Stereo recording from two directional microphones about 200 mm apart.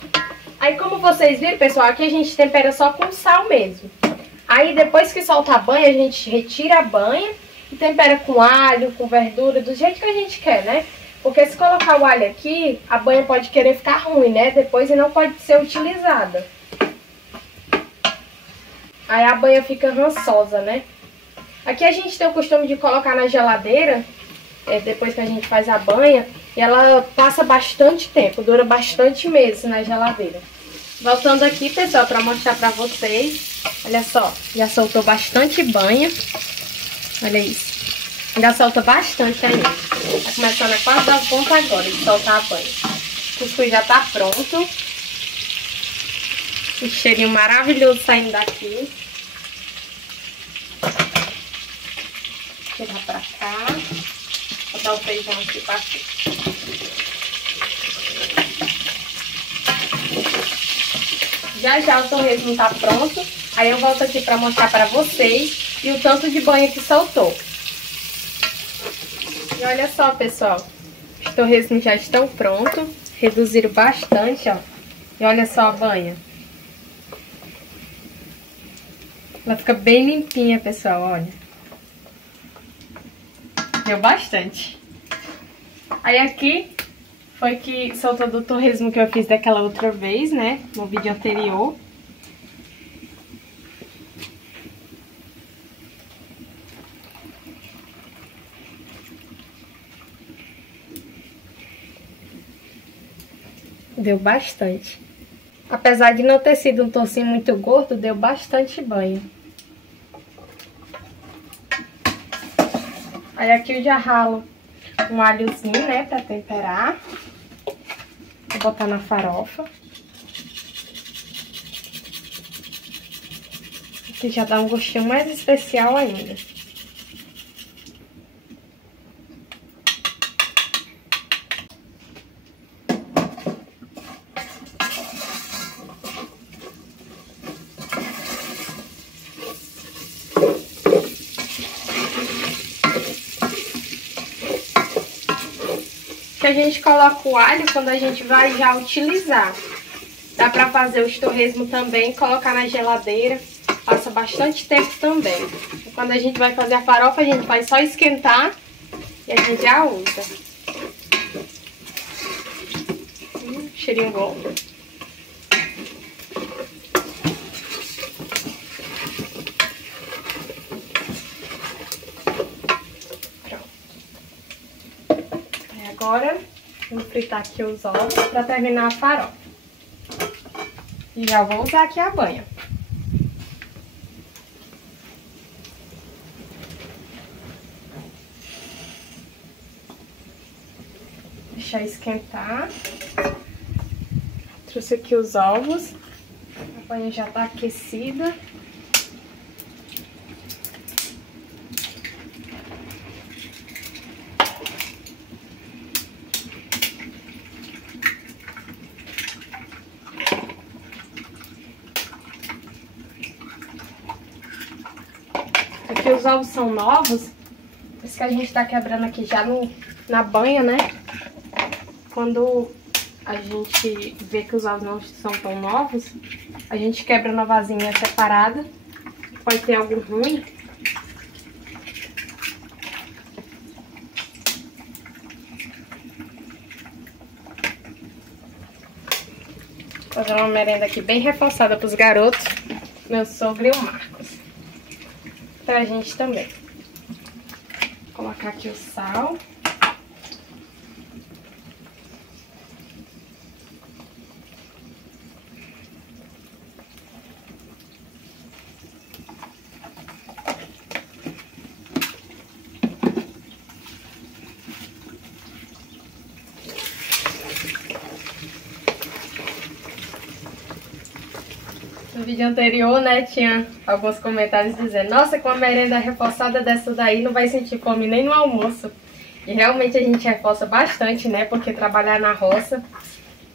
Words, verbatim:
Aí, como vocês viram, pessoal, aqui a gente tempera só com sal mesmo. Aí, depois que solta a banha, a gente retira a banha e tempera com alho, com verdura, do jeito que a gente quer, né? Porque se colocar o alho aqui, a banha pode querer ficar ruim, né? Depois e não pode ser utilizada. Aí a banha fica rançosa, né? Aqui a gente tem o costume de colocar na geladeira, é, depois que a gente faz a banha, e ela passa bastante tempo, dura bastante meses na geladeira. Voltando aqui, pessoal, pra mostrar pra vocês, olha só, já soltou bastante banha, olha isso. Ainda solta bastante ainda. Tá começando a quase dar ponto agora de soltar a banha. O cuscuz já tá pronto. Um cheirinho maravilhoso saindo daqui. Vou tirar pra cá. Vou dar o feijão aqui pra aqui. Já já o torresmo tá pronto. Aí eu volto aqui pra mostrar pra vocês e o tanto de banha que soltou. E olha só, pessoal, os torresmos já estão prontos, reduziram bastante, ó. E olha só a banha. Ela fica bem limpinha, pessoal, olha. Deu bastante. Aí aqui foi que soltou do torresmo que eu fiz daquela outra vez, né, no vídeo anterior. Deu bastante. Apesar de não ter sido um tocinho muito gordo, deu bastante banho. Aí aqui eu já ralo um alhozinho, né, pra temperar. Vou botar na farofa. Aqui já dá um gostinho mais especial ainda. Que a gente coloca o alho quando a gente vai já utilizar. Dá pra fazer os torresmos também, colocar na geladeira, passa bastante tempo também. E quando a gente vai fazer a farofa, a gente vai só esquentar e a gente já usa. Hum, cheirinho bom. Agora, vou fritar aqui os ovos para terminar a farofa. E já vou usar aqui a banha. Deixar esquentar. Trouxe aqui os ovos. A banha já tá aquecida. Aqui os ovos são novos, por isso que a gente tá quebrando aqui já no, na banha, né? Quando a gente vê que os ovos não são tão novos, a gente quebra na vasinha separada. Pode ter algo ruim. Vou fazer uma merenda aqui bem reforçada pros garotos, meu sogro e o Marcos. Pra gente também. Vou colocar aqui o sal. No vídeo anterior, né, tinha alguns comentários dizendo: nossa, com a merenda reforçada dessa daí não vai sentir fome nem no almoço. E realmente a gente reforça bastante, né, porque trabalhar na roça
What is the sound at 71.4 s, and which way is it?
Speech, 50° left (ahead or behind).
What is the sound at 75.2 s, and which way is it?
A woman's voice, 35° left (ahead or behind).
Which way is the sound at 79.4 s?
40° left (ahead or behind).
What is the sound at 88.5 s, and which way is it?
A woman's voice, 35° left (ahead or behind).